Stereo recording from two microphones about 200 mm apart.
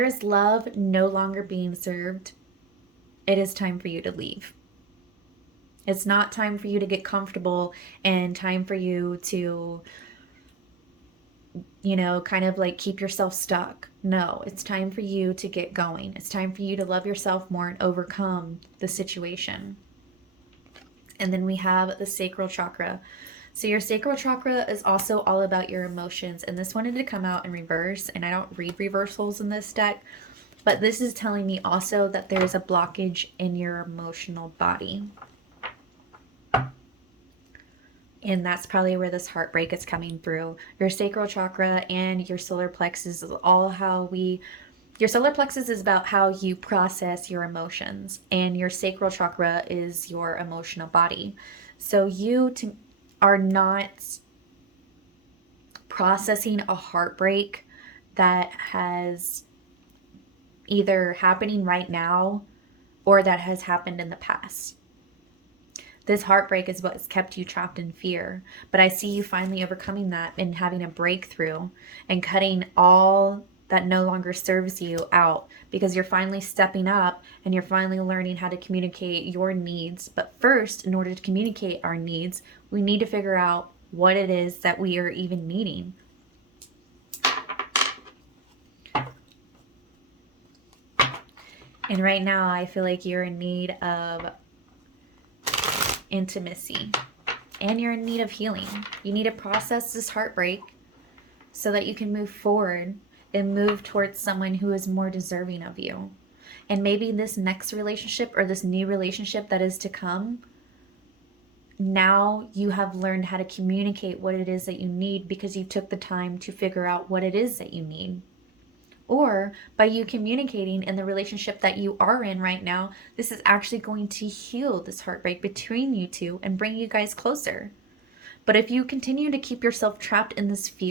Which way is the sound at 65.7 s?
50° right (ahead or behind).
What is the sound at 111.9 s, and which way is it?
A woman's voice, 50° right (ahead or behind).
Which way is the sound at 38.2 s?
45° right (ahead or behind).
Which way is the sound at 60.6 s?
50° right (ahead or behind).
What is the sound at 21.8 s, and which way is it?
Speech, 45° right (ahead or behind).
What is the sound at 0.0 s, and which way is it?
Speech, 50° right (ahead or behind).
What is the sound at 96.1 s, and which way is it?
Speech, 45° right (ahead or behind).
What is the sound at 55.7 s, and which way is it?
Speech, 50° right (ahead or behind).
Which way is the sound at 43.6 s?
50° right (ahead or behind).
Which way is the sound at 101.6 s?
50° right (ahead or behind).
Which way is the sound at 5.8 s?
50° right (ahead or behind).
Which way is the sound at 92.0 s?
50° right (ahead or behind).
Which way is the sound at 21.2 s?
50° right (ahead or behind).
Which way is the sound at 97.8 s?
50° right (ahead or behind).